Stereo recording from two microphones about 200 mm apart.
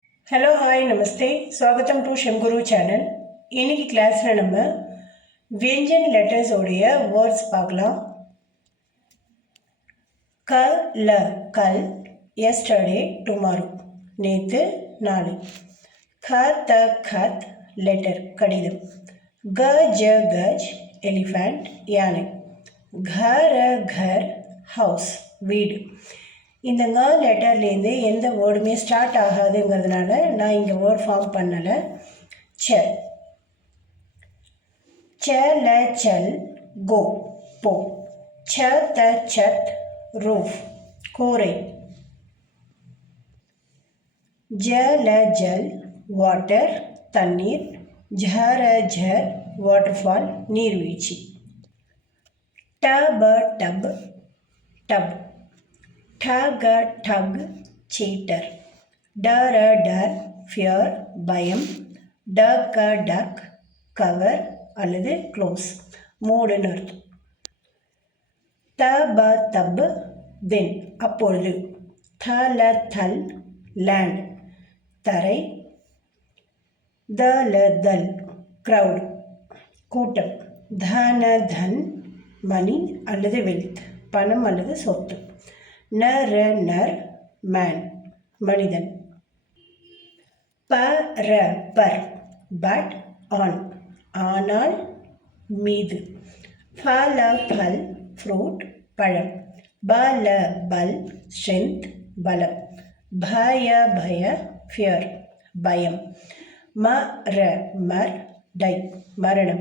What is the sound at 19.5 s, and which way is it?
A woman's voice, 50° left (ahead or behind).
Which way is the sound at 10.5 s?
50° left (ahead or behind).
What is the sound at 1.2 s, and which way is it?
A woman's voice, 50° left (ahead or behind).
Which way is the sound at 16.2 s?
55° left (ahead or behind).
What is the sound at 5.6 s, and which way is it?
A woman's voice, 50° left (ahead or behind).